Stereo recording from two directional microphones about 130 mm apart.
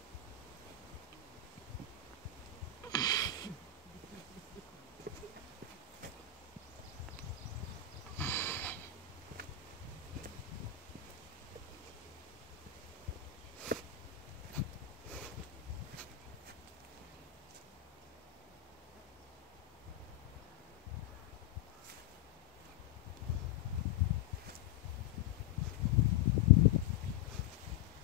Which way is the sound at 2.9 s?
30° left (ahead or behind).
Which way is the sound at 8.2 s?
15° left (ahead or behind).